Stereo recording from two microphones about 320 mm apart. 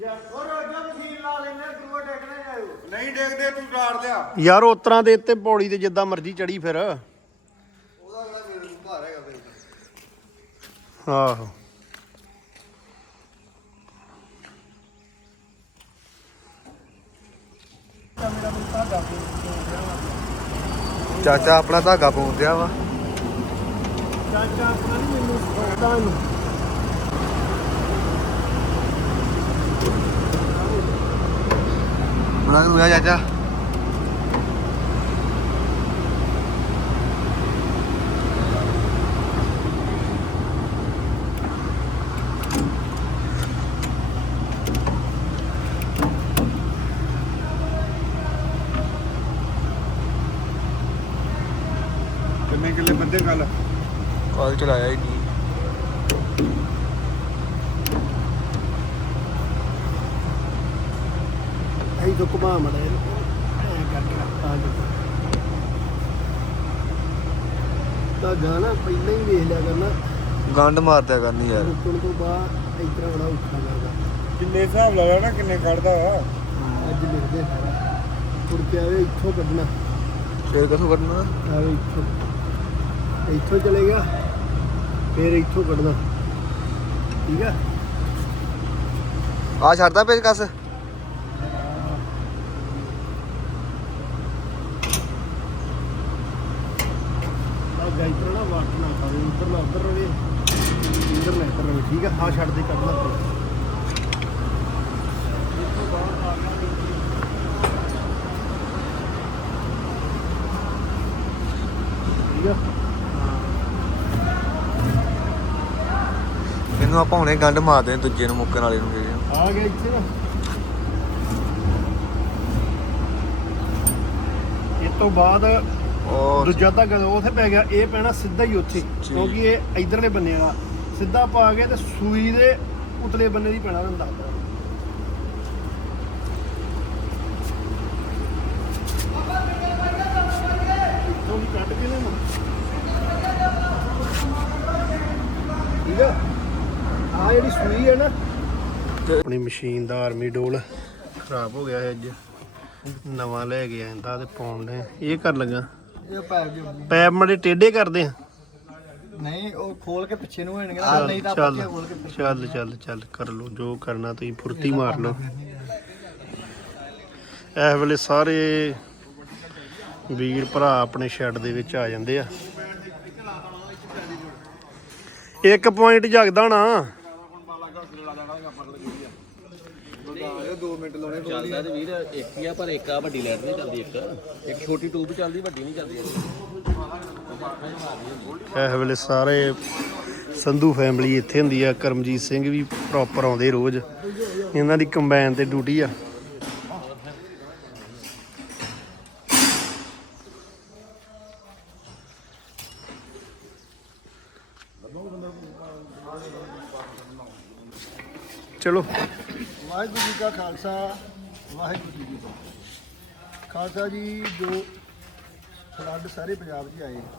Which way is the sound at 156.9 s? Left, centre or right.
Centre.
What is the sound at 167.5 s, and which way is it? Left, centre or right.
Speech, centre.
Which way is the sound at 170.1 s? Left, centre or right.
Centre.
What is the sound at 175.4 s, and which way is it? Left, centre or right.
A man's voice, centre.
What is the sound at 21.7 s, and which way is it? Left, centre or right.
Speech, centre.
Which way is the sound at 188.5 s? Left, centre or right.
Centre.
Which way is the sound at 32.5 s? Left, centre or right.
Centre.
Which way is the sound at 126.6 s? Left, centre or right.
Left.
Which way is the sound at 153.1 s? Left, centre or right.
Centre.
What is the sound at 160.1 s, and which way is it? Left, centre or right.
Speech, centre.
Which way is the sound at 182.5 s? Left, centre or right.
Centre.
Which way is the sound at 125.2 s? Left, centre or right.
Left.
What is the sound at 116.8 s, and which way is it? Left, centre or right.
Speech, centre.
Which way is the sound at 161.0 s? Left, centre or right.
Centre.